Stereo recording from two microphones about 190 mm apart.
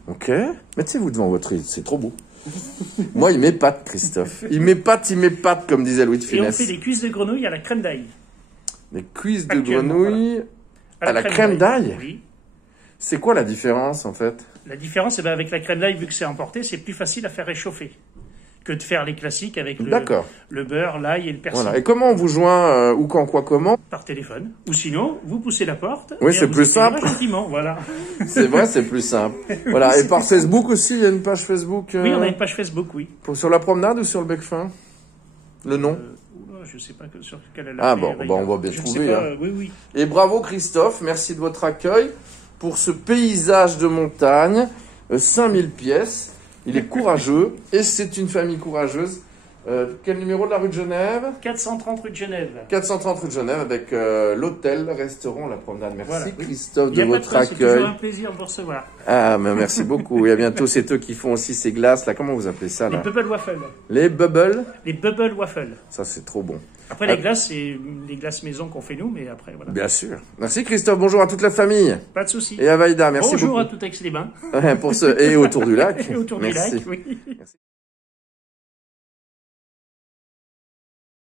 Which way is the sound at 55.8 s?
10° left (ahead or behind).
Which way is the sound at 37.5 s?
10° left (ahead or behind).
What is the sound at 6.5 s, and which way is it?
Speech, 15° left (ahead or behind).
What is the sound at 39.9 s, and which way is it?
Speech, centre (ahead or behind).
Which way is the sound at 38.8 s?
45° left (ahead or behind).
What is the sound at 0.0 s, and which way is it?
Speech, 15° left (ahead or behind).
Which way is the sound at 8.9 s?
5° right (ahead or behind).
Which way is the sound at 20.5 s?
5° left (ahead or behind).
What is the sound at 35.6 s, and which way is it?
Speech, centre (ahead or behind).